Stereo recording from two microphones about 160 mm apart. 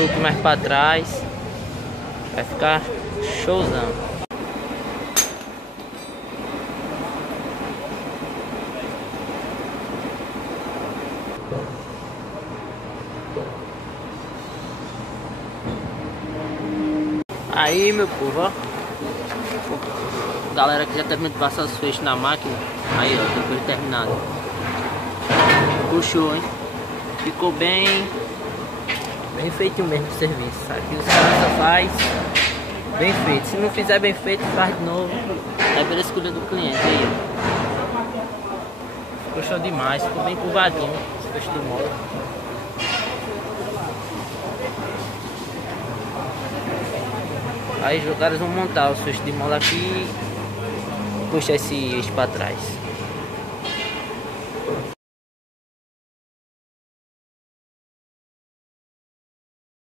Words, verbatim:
Um pouco mais pra trás. Vai ficar showzão. Aí, meu povo, ó. Galera que já terminou de passar os feixes na máquina. Aí, ó, depois de terminado. Puxou, hein? Ficou bem Bem feitinho mesmo o serviço. Aqui os caras só faz bem feito. Se não fizer bem feito, faz de novo. É pela escolha do cliente. Aí, ó. Ficou show demais. Ficou bem curvadinho os feixes do móvel. Aí os caras vão montar os feixes de mola aqui e puxar esse eixo para trás.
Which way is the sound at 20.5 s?
25° left (ahead or behind).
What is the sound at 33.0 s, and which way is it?
Speech, 15° left (ahead or behind).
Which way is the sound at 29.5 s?
15° left (ahead or behind).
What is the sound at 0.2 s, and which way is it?
Speech, 5° left (ahead or behind).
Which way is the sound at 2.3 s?
5° right (ahead or behind).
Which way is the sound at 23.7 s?
25° left (ahead or behind).